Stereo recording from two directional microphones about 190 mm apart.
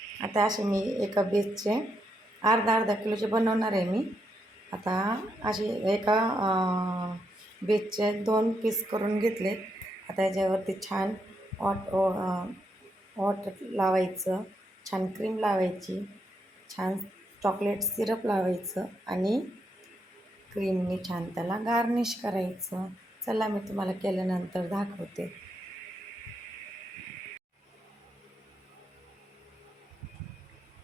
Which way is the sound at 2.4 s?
20° right (ahead or behind).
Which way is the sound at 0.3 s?
20° right (ahead or behind).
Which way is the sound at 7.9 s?
25° right (ahead or behind).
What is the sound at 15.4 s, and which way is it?
A woman's voice, centre (ahead or behind).